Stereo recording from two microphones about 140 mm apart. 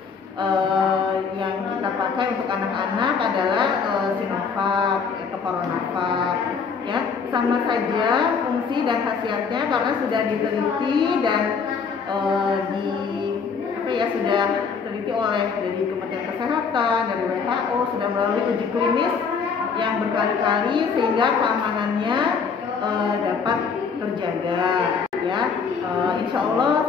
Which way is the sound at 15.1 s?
35° right (ahead or behind).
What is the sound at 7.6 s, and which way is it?
A woman's voice, 35° right (ahead or behind).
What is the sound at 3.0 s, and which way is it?
A woman's voice, 35° right (ahead or behind).